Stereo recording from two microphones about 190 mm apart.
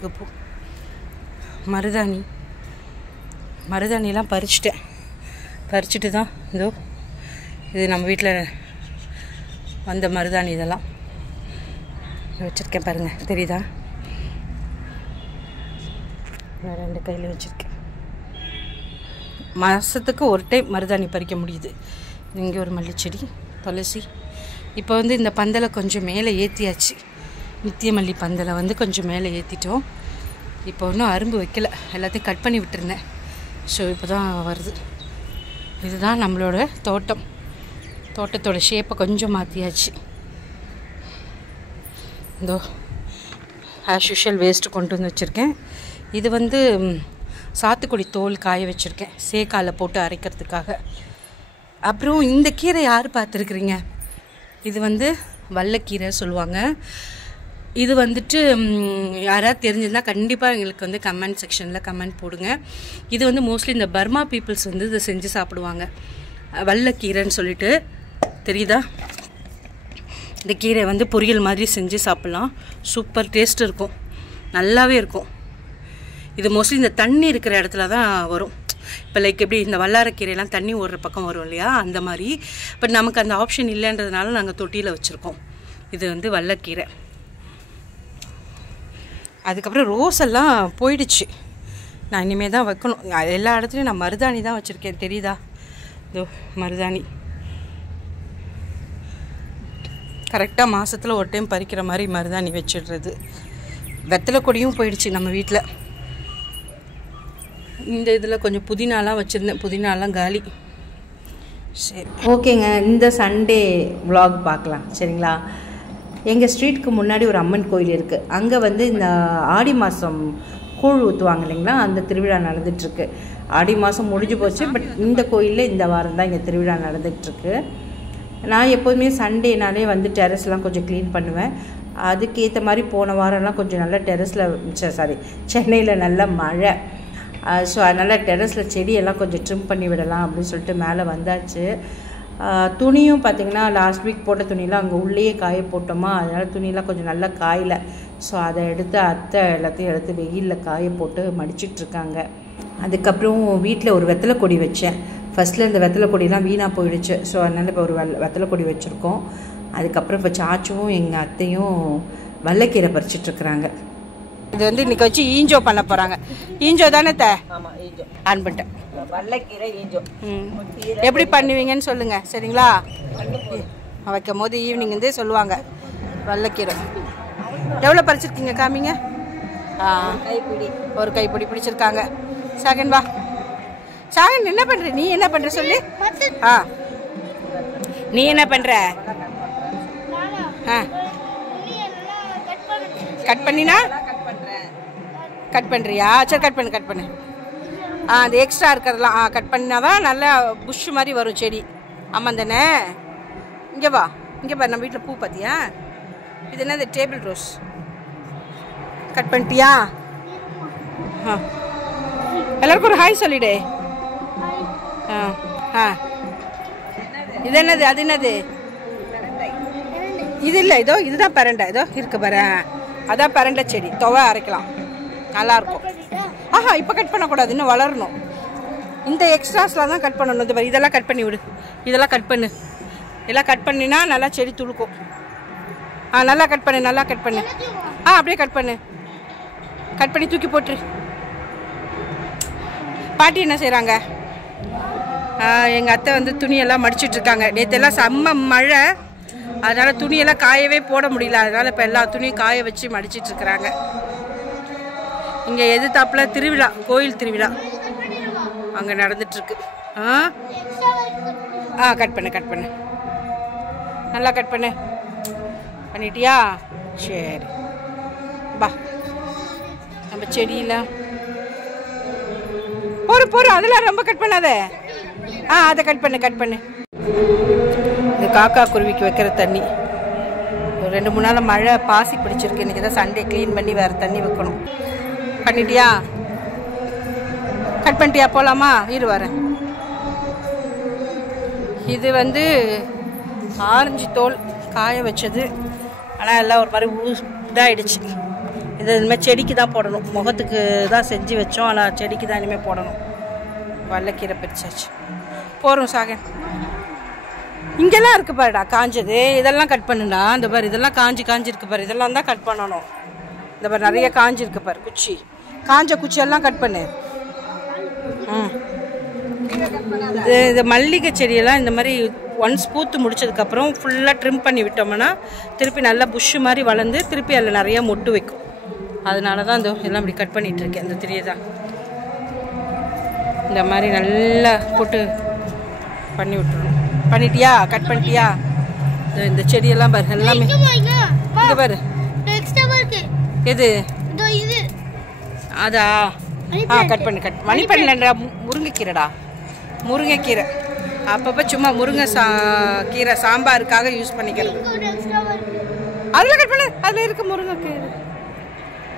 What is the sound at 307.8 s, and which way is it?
Speech, 5° right (ahead or behind).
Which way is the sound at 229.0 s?
15° right (ahead or behind).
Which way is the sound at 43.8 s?
10° right (ahead or behind).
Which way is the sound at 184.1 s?
10° right (ahead or behind).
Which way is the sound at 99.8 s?
Centre (ahead or behind).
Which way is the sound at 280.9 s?
5° right (ahead or behind).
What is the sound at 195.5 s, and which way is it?
Speech, 5° right (ahead or behind).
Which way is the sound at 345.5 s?
Centre (ahead or behind).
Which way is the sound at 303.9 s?
5° left (ahead or behind).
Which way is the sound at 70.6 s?
Centre (ahead or behind).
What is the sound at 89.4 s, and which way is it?
Speech, 5° right (ahead or behind).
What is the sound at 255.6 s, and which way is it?
A man's voice, 5° right (ahead or behind).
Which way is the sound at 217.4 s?
10° right (ahead or behind).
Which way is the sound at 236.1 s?
5° right (ahead or behind).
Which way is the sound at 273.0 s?
15° right (ahead or behind).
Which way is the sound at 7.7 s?
5° right (ahead or behind).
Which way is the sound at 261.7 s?
5° right (ahead or behind).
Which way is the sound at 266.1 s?
5° right (ahead or behind).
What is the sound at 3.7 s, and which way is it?
Speech, centre (ahead or behind).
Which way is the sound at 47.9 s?
Centre (ahead or behind).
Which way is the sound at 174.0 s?
15° right (ahead or behind).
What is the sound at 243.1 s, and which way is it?
A man's voice, 5° right (ahead or behind).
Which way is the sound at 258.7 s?
Centre (ahead or behind).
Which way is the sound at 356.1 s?
5° right (ahead or behind).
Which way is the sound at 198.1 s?
5° right (ahead or behind).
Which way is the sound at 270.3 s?
5° right (ahead or behind).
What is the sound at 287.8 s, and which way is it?
Speech, centre (ahead or behind).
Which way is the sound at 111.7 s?
Centre (ahead or behind).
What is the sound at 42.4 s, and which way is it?
Speech, 15° right (ahead or behind).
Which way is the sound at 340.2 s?
35° right (ahead or behind).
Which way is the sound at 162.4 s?
20° left (ahead or behind).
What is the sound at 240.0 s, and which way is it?
A man's voice, 5° right (ahead or behind).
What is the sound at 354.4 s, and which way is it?
A child's voice, 60° right (ahead or behind).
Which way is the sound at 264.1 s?
5° right (ahead or behind).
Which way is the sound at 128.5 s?
10° left (ahead or behind).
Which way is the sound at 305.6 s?
Centre (ahead or behind).